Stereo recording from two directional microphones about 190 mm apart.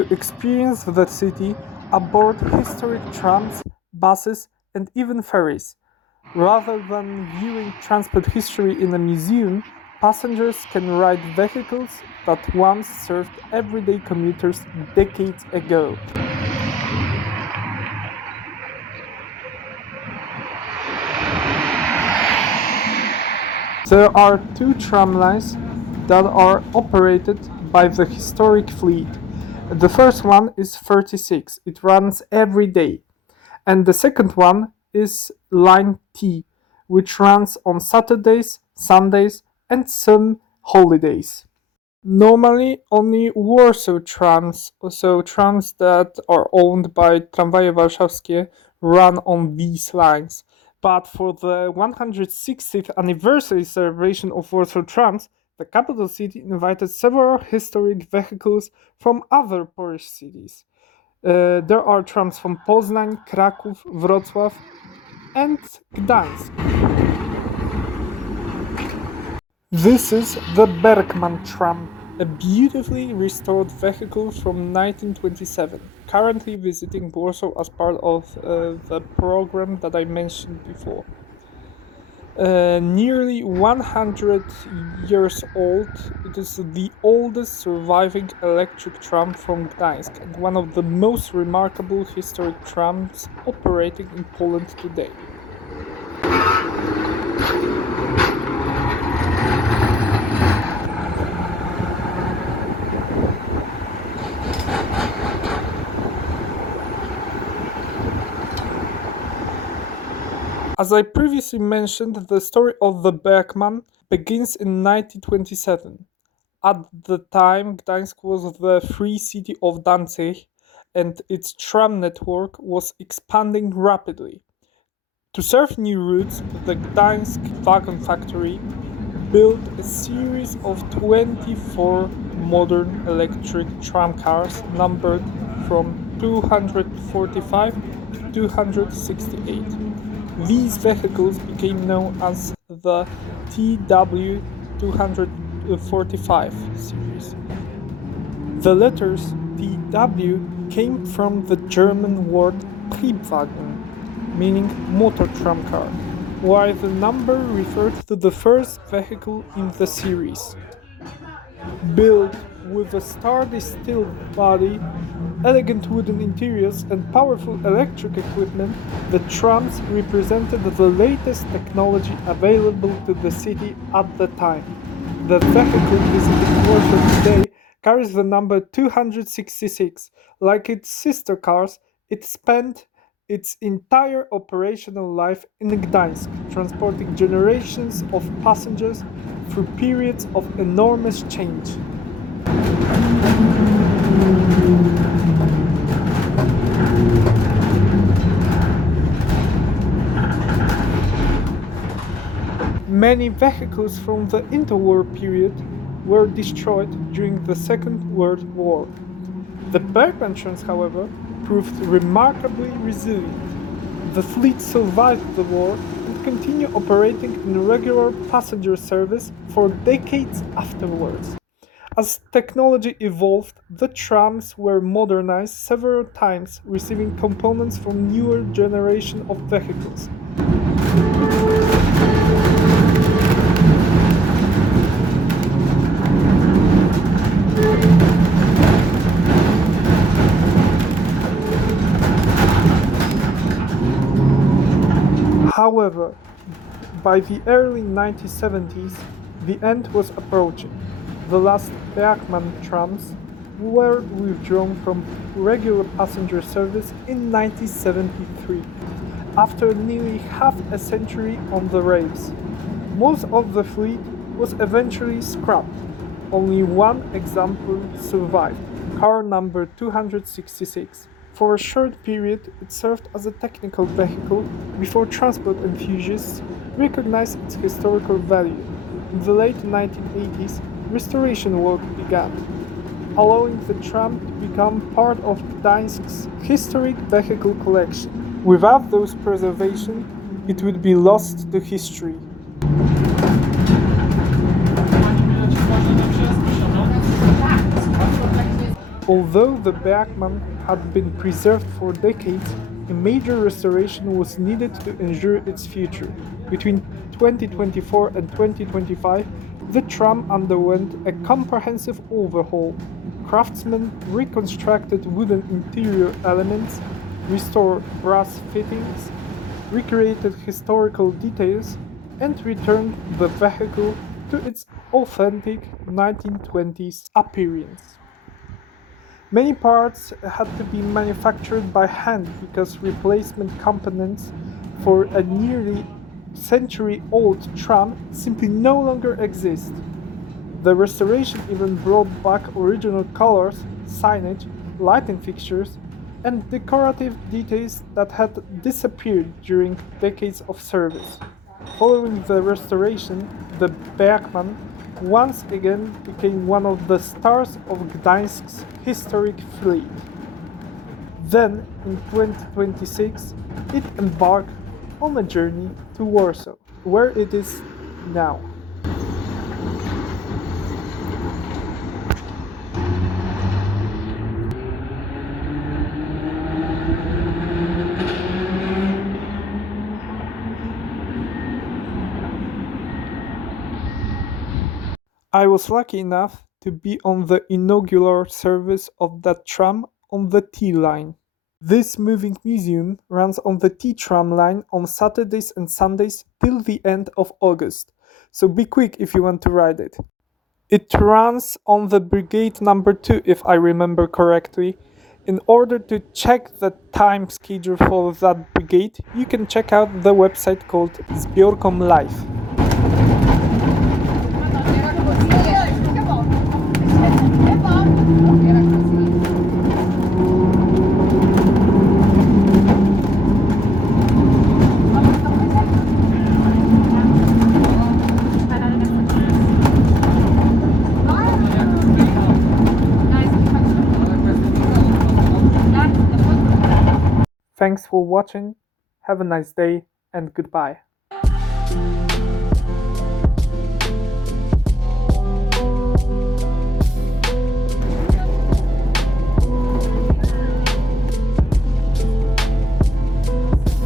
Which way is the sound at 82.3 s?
35° left (ahead or behind).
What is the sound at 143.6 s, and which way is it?
Speech, 30° left (ahead or behind).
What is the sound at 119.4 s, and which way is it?
Speech, 35° left (ahead or behind).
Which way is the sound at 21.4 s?
10° right (ahead or behind).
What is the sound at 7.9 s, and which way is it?
Speech, 30° left (ahead or behind).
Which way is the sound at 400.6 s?
Centre (ahead or behind).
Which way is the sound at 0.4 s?
30° left (ahead or behind).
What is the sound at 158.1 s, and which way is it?
A man's voice, 45° left (ahead or behind).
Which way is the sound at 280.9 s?
40° left (ahead or behind).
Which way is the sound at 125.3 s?
35° left (ahead or behind).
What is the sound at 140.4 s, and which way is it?
Speech, 30° left (ahead or behind).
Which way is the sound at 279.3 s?
45° left (ahead or behind).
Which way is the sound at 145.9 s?
30° left (ahead or behind).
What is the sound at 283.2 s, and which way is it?
Speech, 45° left (ahead or behind).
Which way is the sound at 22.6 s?
50° left (ahead or behind).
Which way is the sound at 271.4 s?
45° left (ahead or behind).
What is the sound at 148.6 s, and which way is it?
A man's voice, 45° left (ahead or behind).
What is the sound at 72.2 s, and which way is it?
Speech, 30° left (ahead or behind).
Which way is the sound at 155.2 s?
50° left (ahead or behind).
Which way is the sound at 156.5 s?
50° left (ahead or behind).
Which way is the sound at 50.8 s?
50° left (ahead or behind).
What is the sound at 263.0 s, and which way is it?
Speech, 30° left (ahead or behind).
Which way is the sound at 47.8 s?
30° left (ahead or behind).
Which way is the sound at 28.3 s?
25° left (ahead or behind).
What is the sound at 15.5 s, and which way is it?
Speech, 30° left (ahead or behind).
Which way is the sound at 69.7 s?
Centre (ahead or behind).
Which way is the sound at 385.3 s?
40° left (ahead or behind).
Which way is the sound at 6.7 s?
30° left (ahead or behind).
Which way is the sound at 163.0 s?
45° left (ahead or behind).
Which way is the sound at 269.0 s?
30° left (ahead or behind).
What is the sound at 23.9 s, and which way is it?
Speech, 30° left (ahead or behind).